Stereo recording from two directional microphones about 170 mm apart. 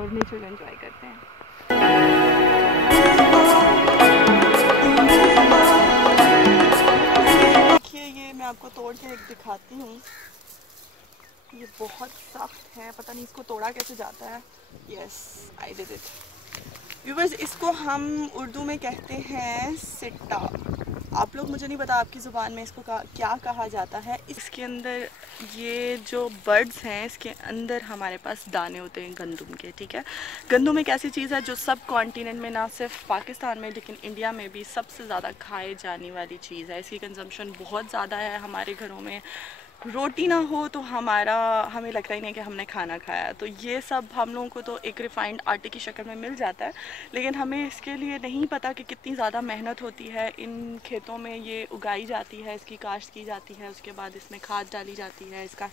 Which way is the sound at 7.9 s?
5° right (ahead or behind).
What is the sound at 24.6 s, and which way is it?
Speech, centre (ahead or behind).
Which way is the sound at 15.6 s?
15° right (ahead or behind).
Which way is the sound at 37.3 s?
5° left (ahead or behind).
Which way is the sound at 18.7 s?
15° right (ahead or behind).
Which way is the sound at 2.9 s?
Centre (ahead or behind).